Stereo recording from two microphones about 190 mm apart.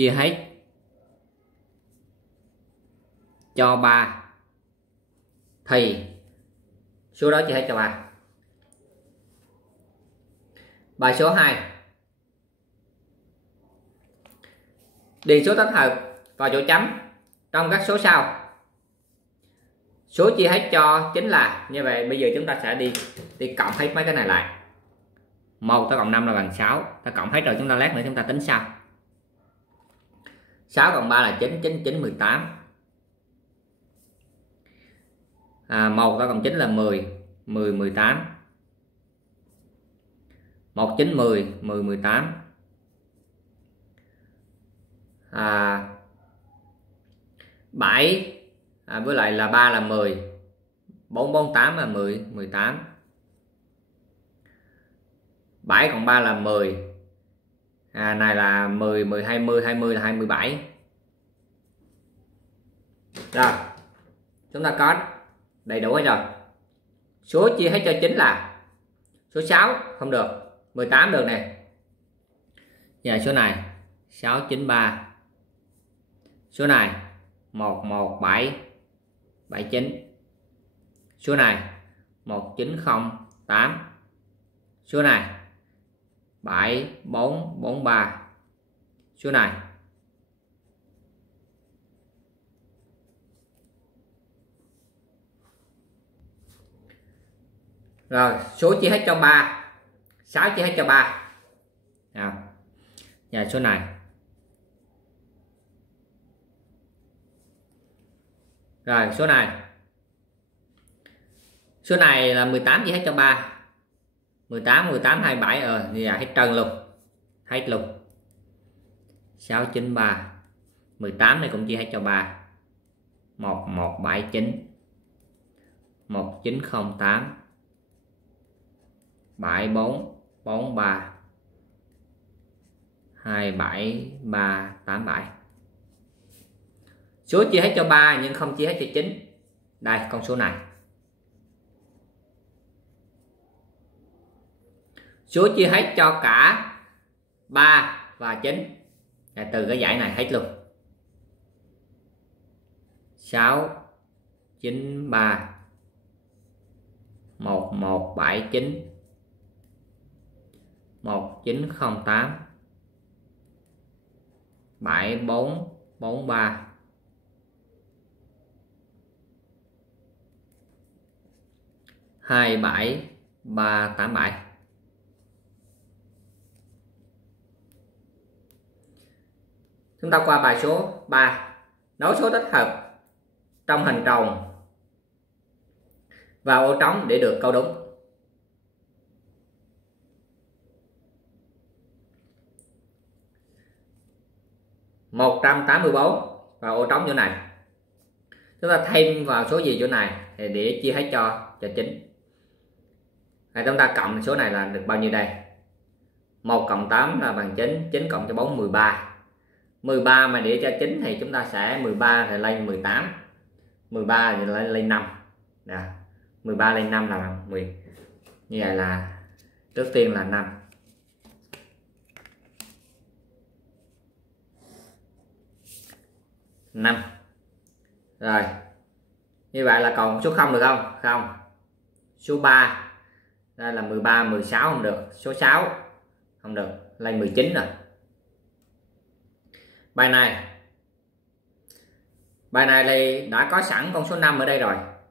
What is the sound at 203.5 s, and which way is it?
Speech, 15° right (ahead or behind).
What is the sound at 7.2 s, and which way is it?
Speech, 15° right (ahead or behind).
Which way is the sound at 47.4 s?
15° right (ahead or behind).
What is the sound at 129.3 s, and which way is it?
Speech, 30° right (ahead or behind).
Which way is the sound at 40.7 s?
25° right (ahead or behind).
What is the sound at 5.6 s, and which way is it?
Speech, 20° right (ahead or behind).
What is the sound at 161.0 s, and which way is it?
Speech, 25° right (ahead or behind).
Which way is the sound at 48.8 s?
15° right (ahead or behind).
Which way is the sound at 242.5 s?
15° right (ahead or behind).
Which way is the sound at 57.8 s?
20° right (ahead or behind).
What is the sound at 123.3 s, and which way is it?
Speech, 30° right (ahead or behind).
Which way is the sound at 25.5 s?
35° right (ahead or behind).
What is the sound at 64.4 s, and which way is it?
Speech, 20° right (ahead or behind).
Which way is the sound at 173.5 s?
25° right (ahead or behind).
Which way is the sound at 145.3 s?
30° right (ahead or behind).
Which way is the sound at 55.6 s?
20° right (ahead or behind).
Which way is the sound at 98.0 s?
15° right (ahead or behind).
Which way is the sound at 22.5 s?
10° right (ahead or behind).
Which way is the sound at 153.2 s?
30° right (ahead or behind).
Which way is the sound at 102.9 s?
35° right (ahead or behind).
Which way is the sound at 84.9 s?
30° right (ahead or behind).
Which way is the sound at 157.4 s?
30° right (ahead or behind).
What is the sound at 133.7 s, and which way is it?
Speech, 30° right (ahead or behind).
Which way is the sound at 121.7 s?
30° right (ahead or behind).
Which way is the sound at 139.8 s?
25° right (ahead or behind).